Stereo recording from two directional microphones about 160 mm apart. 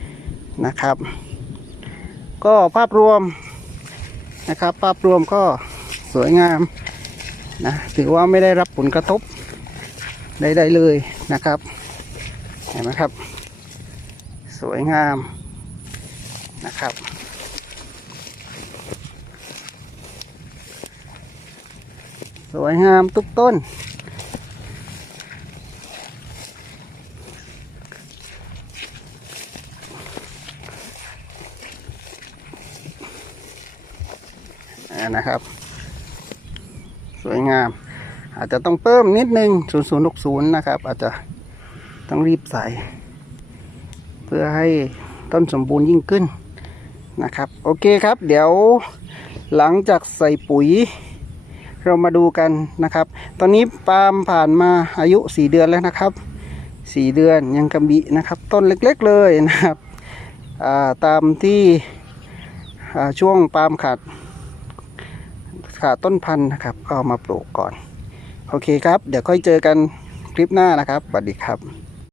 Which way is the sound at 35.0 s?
15° right (ahead or behind).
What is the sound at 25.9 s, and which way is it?
Boat, 65° left (ahead or behind).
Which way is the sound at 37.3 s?
10° right (ahead or behind).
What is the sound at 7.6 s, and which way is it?
Speech, 15° right (ahead or behind).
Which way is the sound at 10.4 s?
15° right (ahead or behind).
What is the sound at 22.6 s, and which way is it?
Speech, 15° right (ahead or behind).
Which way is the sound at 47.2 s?
5° left (ahead or behind).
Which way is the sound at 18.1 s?
65° left (ahead or behind).